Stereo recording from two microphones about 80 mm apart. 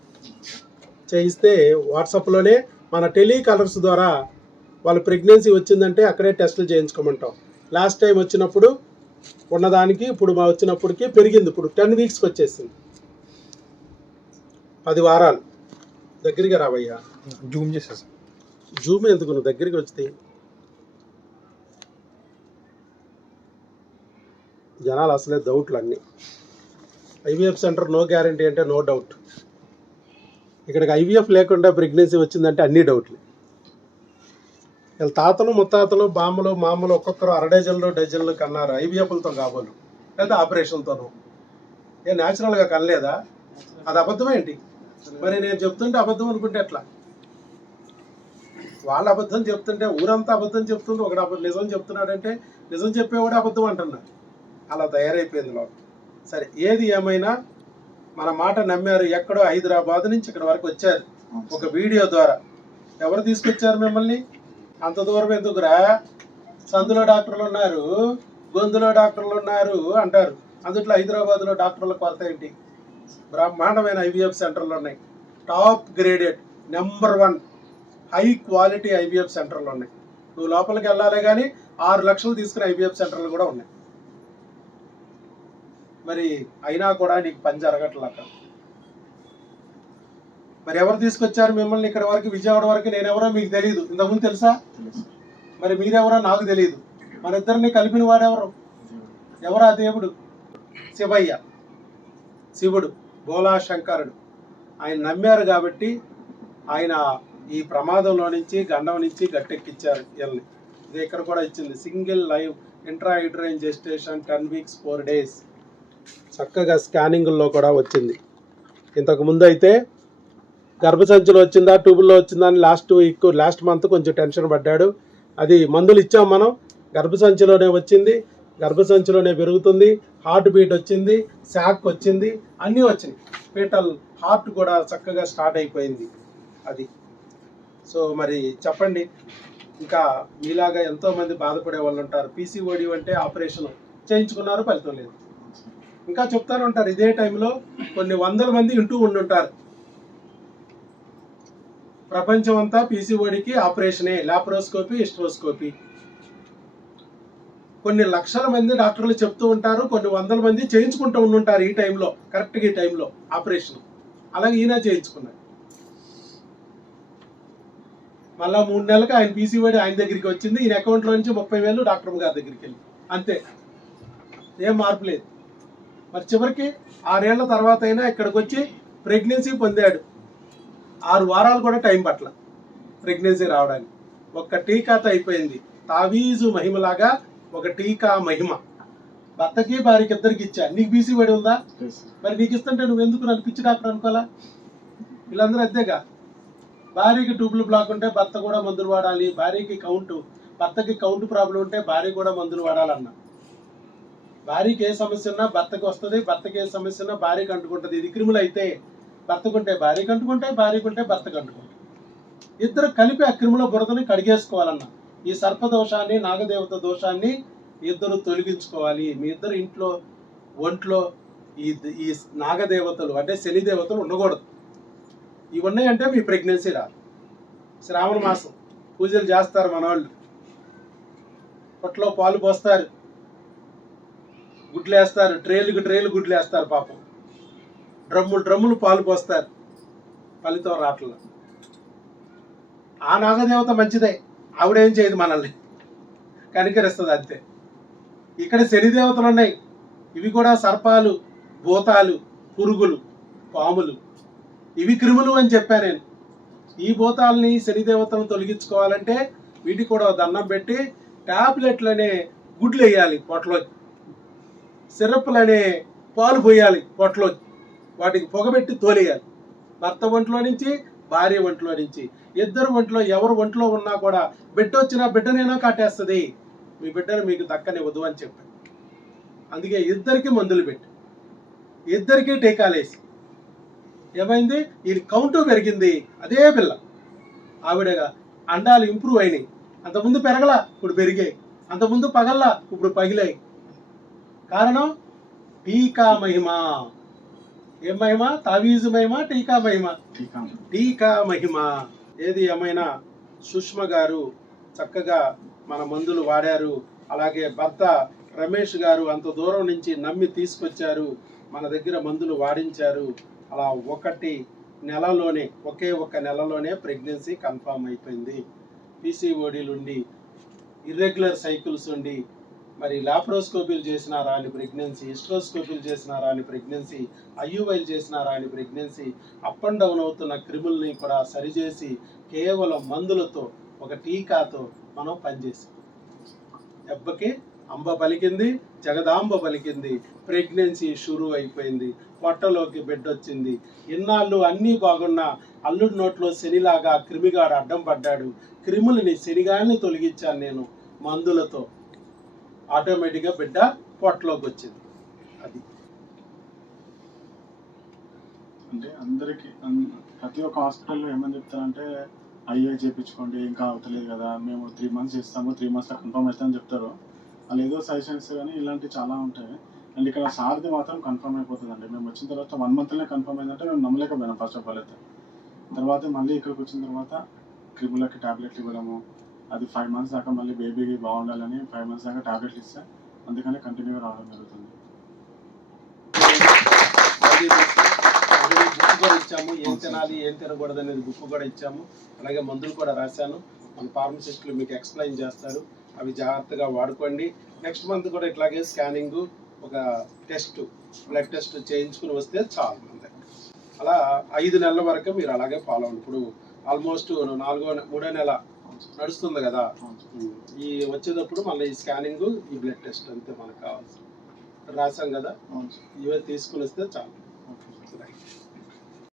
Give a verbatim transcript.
చేయిస్తే వాట్సాప్లోనే మన టెలికాలర్స్ ద్వారా వాళ్ళు ప్రెగ్నెన్సీ వచ్చిందంటే అక్కడే టెస్టులు చేయించుకోమంటాం. లాస్ట్ టైం వచ్చినప్పుడు ఉన్నదానికి ఇప్పుడు మా వచ్చినప్పటికీ పెరిగింది. ఇప్పుడు టెన్ వీక్స్కి వచ్చేసింది, పది వారాలు. దగ్గరికి రావయ్యా, జూమ్ చేసేసా. జూమ్ ఎందుకు, నువ్వు దగ్గరికి వచ్చితే జనాలు అసలే డౌట్లు అన్నీ. ఐవీఎఫ్ సెంటర్ నో గ్యారంటీ అంటే నో డౌట్. ఇక్కడికి ఐవీఎఫ్ లేకుండా ప్రెగ్నెన్సీ వచ్చిందంటే అన్ని డౌట్లు. వీళ్ళ తాతలు ముత్తాతలు బామ్మలు మామలు ఒక్కొక్కరు అర డజన్లు డజన్లు కన్నారు ఐవీఎఫ్లతో కాబోలు, లేదా ఆపరేషన్తోనూ. ఏ న్యాచురల్గా కనలేదా? అది అబద్ధమేంటి? మరి నేను చెప్తుంటే అబద్ధం అనుకుంటే ఎట్లా? వాళ్ళ అబద్ధం చెప్తుంటే ఊరంతా అబద్ధం చెప్తుంది, ఒకడు నిజం చెప్తున్నాడంటే నిజం చెప్పేవాడే అబద్ధం అంటున్నా. అలా తయారైపోయింది లోకం. సరే, ఏది ఏమైనా మన మాట నమ్మారు. ఎక్కడో హైదరాబాద్ నుంచి ఇక్కడ వరకు వచ్చారు ఒక వీడియో ద్వారా. ఎవరు తీసుకొచ్చారు మిమ్మల్ని? అంత దూరం ఎందుకురా? సందులో డాక్టర్లు ఉన్నారు, గొంతులో డాక్టర్లు ఉన్నారు అంటారు. అందుట్లో హైదరాబాద్లో డాక్టర్ల కొరత ఏంటి? బ్రహ్మాండమైన ఐవీఎఫ్ సెంటర్లు ఉన్నాయి, top graded number one high quality IVF సెంటర్లు ఉన్నాయి. నువ్వు లోపలికి వెళ్ళాలే కానీ ఆరు లక్షలు తీసుకునే ఐవీఎఫ్ సెంటర్లు కూడా ఉన్నాయి. మరి అయినా కూడా నీకు పని జరగట్లే అక్కడ. మరి ఎవరు తీసుకొచ్చారు మిమ్మల్ని ఇక్కడ వరకు, విజయవాడ వరకు? నేనెవరో మీకు తెలియదు, ఇంతకుముందు తెలుసా? మరి మీరెవరో నాకు తెలియదు. మన ఇద్దరిని కలిపిన వాడెవరు? ఎవరా దేవుడు? శివయ్య, శివుడు, బోలా శంకరుడు. ఆయన నమ్మారు కాబట్టి ఆయన ఈ ప్రమాదంలో నుంచి గండం నుంచి గట్టెక్కిచ్చారు వీళ్ళని. ఇది ఇక్కడ కూడా ఇచ్చింది, single live intra uterine gestation ten weeks four days చక్కగా స్కానింగ్లో కూడా వచ్చింది. ఇంతకుముందు అయితే గర్భసంచిలో వచ్చిందా ట్యూబుల్లో వచ్చిందా అని లాస్ట్ వీక్ లాస్ట్ మంత్ కొంచెం టెన్షన్ పడ్డాడు. అది మందులు ఇచ్చాం మనం, గర్భసంచిలోనే వచ్చింది, గర్భసంచిలోనే పెరుగుతుంది, హార్ట్ బీట్ వచ్చింది, శాక్ వచ్చింది, అన్నీ వచ్చినాయి. ఫీటల్ హార్ట్ కూడా చక్కగా స్టార్ట్ అయిపోయింది. అది సో మరి చెప్పండి, ఇంకా మీలాగా ఎంతోమంది బాధపడే వాళ్ళు ఉంటారు. పీసీఓడి అంటే ఆపరేషన్ చేయించుకున్నారు, ఫలితం లేదు. ఇంకా చెప్తాను ఉంటారు. ఇదే టైంలో కొన్ని వందల మంది ఇంటూ ఉండుంటారు. ప్రపంచం అంతా పీసీఓడికి ఆపరేషనే, లాప్రోస్కోపీ, హిస్ట్రోస్కోపీ. కొన్ని లక్షల మంది డాక్టర్లు చెప్తూ ఉంటారు, కొన్ని వందల మంది చేయించుకుంటూ ఉండుంటారు ఈ టైంలో, కరెక్ట్గా ఈ టైంలో ఆపరేషన్. అలాగే ఈయన చేయించుకున్నాడు. మళ్ళీ మూడు నెలలకు ఆయన పీసీఓడి ఆయన దగ్గరికి వచ్చింది. ఈయన అకౌంట్లో నుంచి ముప్పై వేలు డాక్టర్ గారి దగ్గరికి వెళ్ళి, అంతే, ఏం మార్పు లేదు. మరి చివరికి ఆరేళ్ల తర్వాత అయినా ఇక్కడికి వచ్చి ప్రెగ్నెన్సీ పొందాడు. ఆరు వారాలు కూడా టైం పట్ల ప్రెగ్నెన్సీ రావడానికి. ఒక్క టీకాతో అయిపోయింది. తావీజు మహిమలాగా ఒక టీకా మహిమ. భర్తకి భార్యకి ఇద్దరికి ఇచ్చా. నీకు పీసీఓడి ఉందా? మరి నీకు ఇస్తుంటే నువ్వు ఎందుకు నన్ను పిచ్చి డాక్టర్ అనుకోవాలా? వీళ్ళందరూ అద్దెగా. భార్యకి ట్యూబ్లు బ్లాక్ ఉంటే భర్త కూడా మందులు వాడాలి, భార్యకి కౌంటు భర్తకి కౌంటు ప్రాబ్లం ఉంటే భార్య కూడా మందులు వాడాలన్నా. భార్యకి ఏ సమస్య ఉన్నా భర్తకి వస్తుంది, భర్తకి ఏ సమస్య ఉన్నా భార్యకి అంటుకుంటుంది. ఇది క్రిములు అయితే భర్తకుంటే భార్యకి అంటుకుంటాయి, భార్యకుంటే భర్తకు అంటుకుంటాయి. ఇద్దరు కలిపి ఆ క్రిముల బురదని కడిగేసుకోవాలన్నా. ఈ సర్పదోషాన్ని, నాగదేవత దోషాన్ని ఇద్దరు తొలగించుకోవాలి. మీ ఇద్దరు ఇంట్లో ఒంట్లో ఈ ఈ నాగదేవతలు అంటే శని దేవతలు ఉండకూడదు. ఇవన్నీ అంటే మీ ప్రెగ్నెన్సీ రాదు. శ్రావణ మాసం పూజలు చేస్తారు మనవాళ్ళు, పొట్టలో పాలు పోస్తారు, గుడ్లు వేస్తారు, ట్రేలుకు ట్రేలు గుడ్లు వేస్తారు, పాపం డ్రమ్ములు డ్రమ్ములు పాలు పోస్తారు, ఫలితం రాట్ల. ఆ నాగదేవత మంచిదే, ఆవిడేం చేయదు, మనల్ని కనికరిస్తుంది అంతే. ఇక్కడ శని దేవతలు ఉన్నాయి, ఇవి కూడా సర్పాలు, భూతాలు, పురుగులు, పాములు, ఇవి క్రిములు అని చెప్పాను నేను. ఈ భూతాలని శని దేవతలను తొలగించుకోవాలంటే వీటికి కూడా దండం పెట్టి ట్యాబ్లెట్లనే గుడ్లు వేయాలి పొట్టలో, సిరప్లనే పాలు పోయాలి పొట్టలో, వాటికి పొగబెట్టి తోలేయాలి. భర్త ఒంట్లో నుంచి, భార్య ఒంట్లో నుంచి, ఇద్దరు ఒంట్లో ఎవరు ఒంట్లో ఉన్నా కూడా బిడ్డ వచ్చినా బిడ్డనైనా కాటేస్తుంది, మీ బిడ్డను మీకు దక్కనివ్వదు అని చెప్పాను. అందుకే ఇద్దరికి మందులు పెట్టి ఇద్దరికి టీకాలు వేసి ఏమైంది, ఈ కౌంటు పెరిగింది. అదే పిల్ల ఆవిడగా అండాలు ఇంప్రూవ్ అయినాయి, అంతకుముందు పెరగలా ఇప్పుడు పెరిగాయి, అంతకుముందు పగల్లా ఇప్పుడు పగిలాయి. కారణం టీకా మహిమ. ఏం మహిమ? తావీజు మహిమ, టీకా మహిమ. టీకా మహిమ. ఏది ఏమైనా సుష్మ గారు చక్కగా మన మందులు వాడారు, అలాగే భర్త రమేష్ గారు అంత దూరం నుంచి నమ్మి తీసుకొచ్చారు, మన దగ్గర మందులు వాడించారు. అలా ఒకటి నెలలోనే ఒకే ఒక నెలలోనే ప్రెగ్నెన్సీ కన్ఫామ్ అయిపోయింది. పీసీఓడీలు ఉండి, ఇర్రెగ్యులర్ సైకిల్స్ ఉండి, మరి లాప్రోస్కోపీలు చేసినా రాని ప్రెగ్నెన్సీ, హిస్ట్రోస్కోపీలు చేసినా రాని ప్రెగ్నెన్సీ, ఐయువైలు చేసినా రాని ప్రెగ్నెన్సీ, అప్ అండ్ డౌన్ అవుతున్న క్రిముల్ని కూడా సరిచేసి కేవలం మందులతో, ఒక టీకాతో మనం పనిచేసి దెబ్బకి అంబ పలికింది, జగదాంబ పలికింది, ప్రెగ్నెన్సీ షురూ అయిపోయింది, పొట్టలోకి బిడ్డ వచ్చింది. ఇన్నాళ్ళు అన్నీ బాగున్నా అల్లుడి నోట్లో శనిలాగా క్రిమిగాడు అడ్డం పడ్డాడు. క్రిములని శనిగాన్ని తొలగించాను నేను మందులతో, ఆటోమేటిక్గా బిడ్డ పొట్టలోకి వచ్చింది. అది అంటే అందరికి ప్రతి ఒక్క హాస్పిటల్లో ఏమని చెప్తారంటే ఐఏ చేయించుకోండి, ఇంకా అవుతలేదు కదా, మేము త్రీ మంత్స్ ఇస్తాము, త్రీ మంత్స్లో కన్ఫర్మ్ అవుతుందని చెప్తారు. వాళ్ళు ఏదో సజెషన్స్ కానీ ఇలాంటివి చాలా ఉంటాయి. అండ్ ఇక్కడ సార్ది మాత్రం కన్ఫర్మ్ అయిపోతుందండి. మేము వచ్చిన తర్వాత వన్ మంత్లోనే కన్ఫర్మ్ అయిందంటే మేము నమ్మలేకపోయినాం ఫస్ట్ ఆఫ్ ఆల్ అయితే. తర్వాత మళ్ళీ ఇక్కడికి వచ్చిన తర్వాత క్రిములకి ట్యాబ్లెట్లు ఇవ్వడము, అది ఫైవ్ మంత్స్ దాకా మళ్ళీ బేబీకి బాగుండాలని ఫైవ్ మంత్స్ దాకా ట్యాబ్లెట్లు ఇస్తే అందుకనే కంటిన్యూగా రావడం జరుగుతుంది. బుక్ కూడా ఇచ్చాము, ఏం తినాలి ఏం తినకూడదు అనేది బుక్ కూడా ఇచ్చాము. అలాగే మందులు కూడా రాశాను, మన ఫార్మసిస్టులు మీకు ఎక్స్ప్లెయిన్ చేస్తారు, అవి జాగ్రత్తగా వాడుకోండి. నెక్స్ట్ మంత్ కూడా ఇట్లాగే స్కానింగ్, ఒక టెస్ట్, బ్లడ్ టెస్ట్ చేయించుకుని వస్తే చాలు అంతే. అలా ఐదు నెలల వరకు మీరు అలాగే ఫాలో అవ్వండి. ఇప్పుడు ఆల్మోస్ట్ నాలుగో మూడో నెల నడుస్తుంది కదా, ఈ వచ్చేటప్పుడు మళ్ళీ ఈ స్కానింగ్, ఈ బ్లడ్ టెస్ట్ అంతే మనకు కావాల్సి రాసాం కదా, ఇవే తీసుకుని వస్తే చాలు.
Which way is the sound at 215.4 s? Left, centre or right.
Centre.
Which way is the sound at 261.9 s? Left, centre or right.
Centre.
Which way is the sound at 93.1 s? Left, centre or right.
Centre.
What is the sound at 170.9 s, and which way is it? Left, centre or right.
A man's voice, centre.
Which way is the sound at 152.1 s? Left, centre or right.
Left.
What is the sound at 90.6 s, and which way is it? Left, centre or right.
A man's voice, left.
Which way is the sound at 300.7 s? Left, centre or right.
Centre.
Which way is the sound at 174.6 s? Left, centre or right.
Centre.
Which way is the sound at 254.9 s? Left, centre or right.
Centre.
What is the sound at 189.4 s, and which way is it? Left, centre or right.
Speech, centre.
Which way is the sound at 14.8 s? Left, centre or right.
Centre.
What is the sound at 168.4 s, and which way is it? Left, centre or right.
Speech, left.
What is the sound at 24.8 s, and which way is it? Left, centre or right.
A man's voice, left.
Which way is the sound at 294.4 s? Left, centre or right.
Centre.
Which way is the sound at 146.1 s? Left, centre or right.
Left.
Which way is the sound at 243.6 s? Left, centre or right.
Centre.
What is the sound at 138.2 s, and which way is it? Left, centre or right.
Speech, left.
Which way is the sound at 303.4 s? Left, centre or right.
Left.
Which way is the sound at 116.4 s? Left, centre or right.
Centre.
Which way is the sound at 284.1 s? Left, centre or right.
Centre.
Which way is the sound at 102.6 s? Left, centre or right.
Left.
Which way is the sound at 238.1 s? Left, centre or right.
Centre.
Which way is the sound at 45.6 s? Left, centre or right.
Left.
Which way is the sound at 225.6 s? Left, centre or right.
Left.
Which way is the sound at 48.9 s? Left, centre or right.
Left.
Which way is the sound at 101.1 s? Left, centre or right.
Left.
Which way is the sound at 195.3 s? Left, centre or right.
Left.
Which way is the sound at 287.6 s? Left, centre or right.
Centre.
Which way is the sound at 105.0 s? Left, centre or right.
Left.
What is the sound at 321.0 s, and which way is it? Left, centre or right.
A man's voice, centre.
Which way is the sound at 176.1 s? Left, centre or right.
Centre.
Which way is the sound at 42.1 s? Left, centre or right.
Left.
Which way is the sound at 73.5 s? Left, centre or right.
Left.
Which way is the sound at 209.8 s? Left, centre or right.
Centre.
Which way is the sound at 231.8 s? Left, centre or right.
Left.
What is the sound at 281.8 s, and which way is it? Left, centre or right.
A man's voice, centre.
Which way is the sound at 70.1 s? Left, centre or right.
Left.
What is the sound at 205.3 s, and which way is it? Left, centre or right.
Speech, left.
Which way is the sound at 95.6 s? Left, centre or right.
Left.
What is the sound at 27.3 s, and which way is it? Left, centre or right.
Speech, centre.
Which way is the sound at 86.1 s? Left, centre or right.
Centre.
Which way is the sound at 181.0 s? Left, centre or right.
Left.